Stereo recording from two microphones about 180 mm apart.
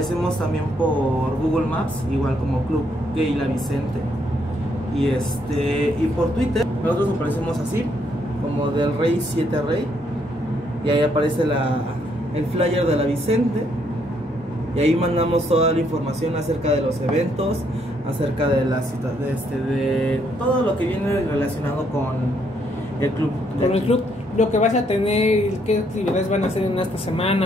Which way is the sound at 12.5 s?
35° right (ahead or behind).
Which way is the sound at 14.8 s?
35° right (ahead or behind).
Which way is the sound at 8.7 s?
25° right (ahead or behind).